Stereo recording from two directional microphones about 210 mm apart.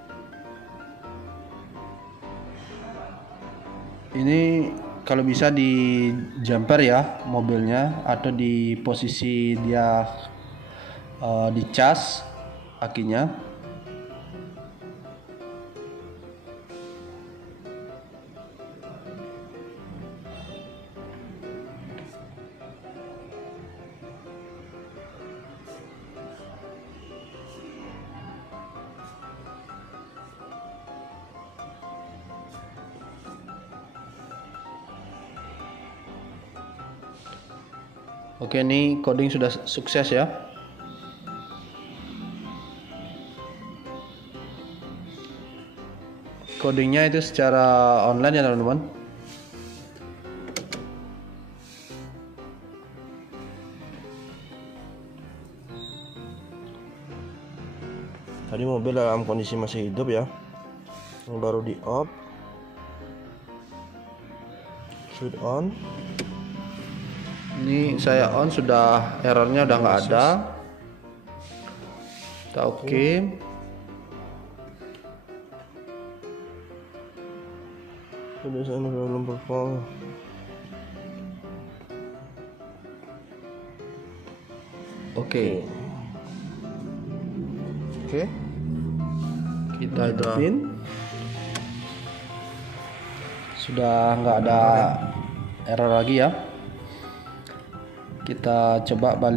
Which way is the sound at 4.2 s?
25° right (ahead or behind).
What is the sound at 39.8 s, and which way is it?
Speech, 20° right (ahead or behind).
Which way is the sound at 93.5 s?
20° right (ahead or behind).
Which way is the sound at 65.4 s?
5° right (ahead or behind).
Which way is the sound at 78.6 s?
5° left (ahead or behind).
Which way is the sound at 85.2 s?
35° right (ahead or behind).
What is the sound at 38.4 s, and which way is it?
Speech, 20° right (ahead or behind).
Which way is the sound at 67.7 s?
30° right (ahead or behind).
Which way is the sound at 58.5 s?
Centre (ahead or behind).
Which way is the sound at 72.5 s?
35° right (ahead or behind).